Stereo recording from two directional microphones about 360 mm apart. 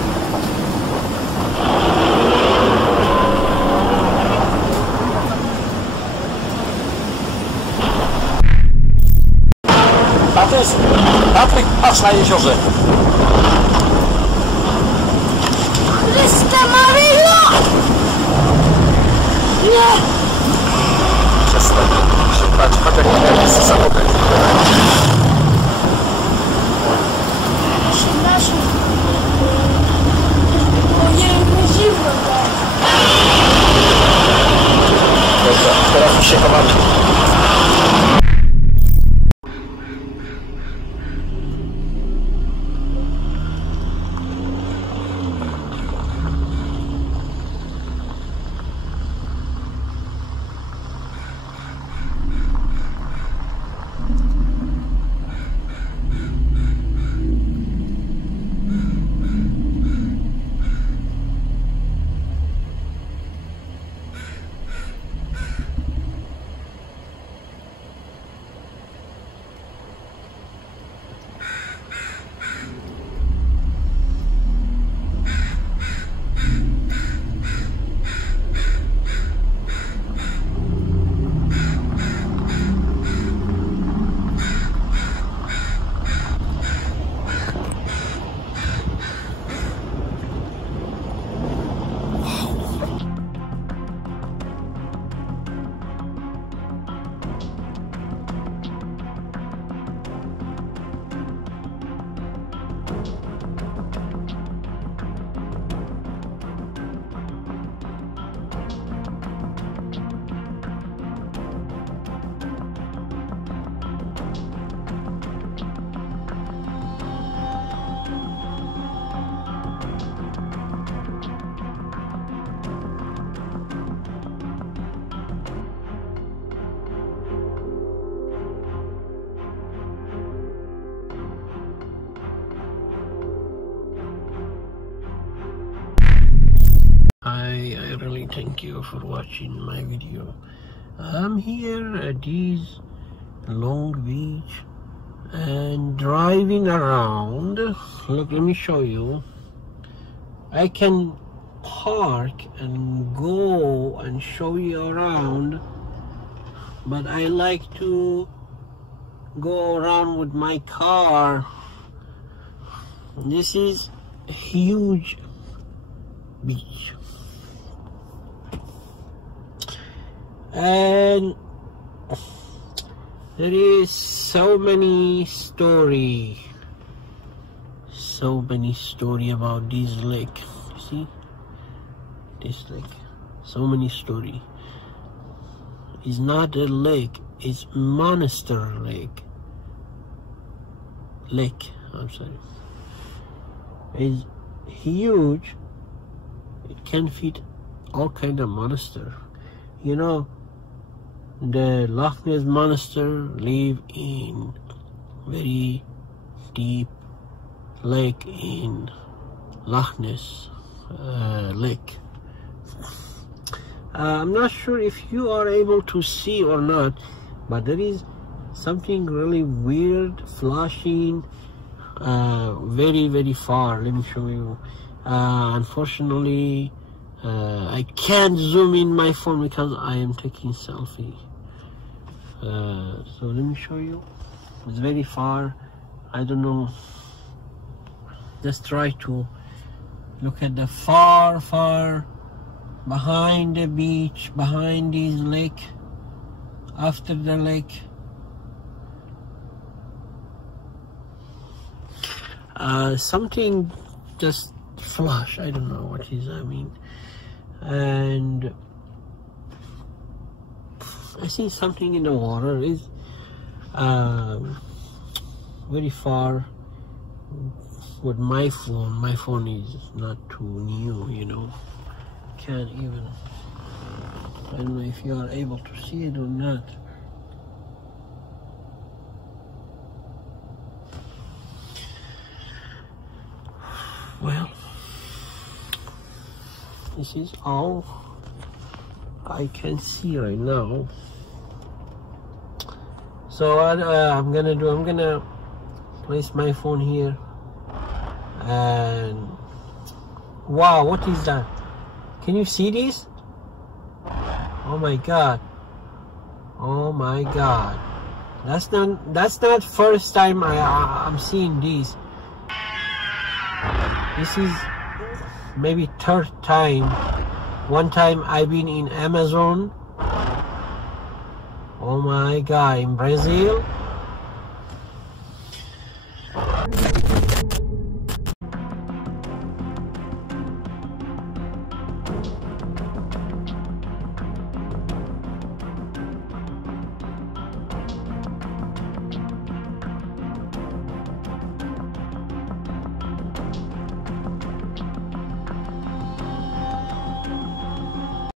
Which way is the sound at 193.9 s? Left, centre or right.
Centre.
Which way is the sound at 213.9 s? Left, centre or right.
Centre.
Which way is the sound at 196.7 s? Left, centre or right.
Centre.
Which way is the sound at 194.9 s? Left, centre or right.
Left.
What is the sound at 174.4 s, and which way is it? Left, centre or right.
Speech, left.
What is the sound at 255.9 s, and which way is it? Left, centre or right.
Speech, centre.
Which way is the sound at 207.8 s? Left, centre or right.
Centre.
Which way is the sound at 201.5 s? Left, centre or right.
Centre.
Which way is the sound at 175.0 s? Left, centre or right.
Left.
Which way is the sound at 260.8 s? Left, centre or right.
Centre.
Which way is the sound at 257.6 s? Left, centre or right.
Centre.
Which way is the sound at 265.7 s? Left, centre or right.
Centre.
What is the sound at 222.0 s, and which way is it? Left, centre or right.
Speech, centre.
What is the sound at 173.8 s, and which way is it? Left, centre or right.
Speech, left.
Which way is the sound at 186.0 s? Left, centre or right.
Centre.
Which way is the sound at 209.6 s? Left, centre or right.
Centre.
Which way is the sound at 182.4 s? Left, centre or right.
Centre.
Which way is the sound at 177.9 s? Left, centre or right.
Centre.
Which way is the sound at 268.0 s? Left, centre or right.
Centre.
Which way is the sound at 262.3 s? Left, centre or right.
Centre.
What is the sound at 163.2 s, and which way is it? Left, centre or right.
Speech, left.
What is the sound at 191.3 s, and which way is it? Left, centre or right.
Speech, centre.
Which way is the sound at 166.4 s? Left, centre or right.
Centre.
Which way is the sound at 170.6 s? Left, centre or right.
Centre.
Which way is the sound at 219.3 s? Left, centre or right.
Centre.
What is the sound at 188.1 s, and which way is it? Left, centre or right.
Speech, centre.